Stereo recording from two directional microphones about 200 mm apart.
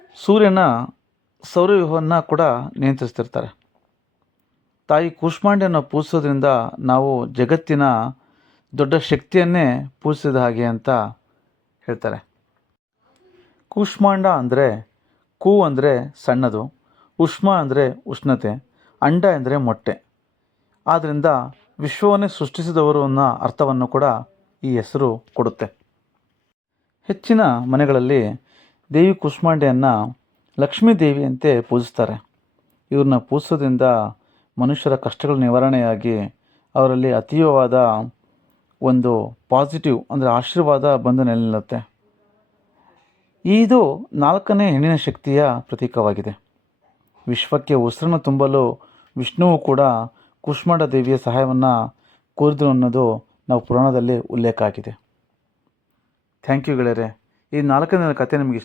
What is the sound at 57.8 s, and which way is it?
Speech, 10° left (ahead or behind).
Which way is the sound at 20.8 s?
15° right (ahead or behind).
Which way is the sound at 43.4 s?
10° right (ahead or behind).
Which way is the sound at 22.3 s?
5° left (ahead or behind).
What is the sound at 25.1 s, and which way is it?
Speech, 10° left (ahead or behind).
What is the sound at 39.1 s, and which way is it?
Speech, 10° right (ahead or behind).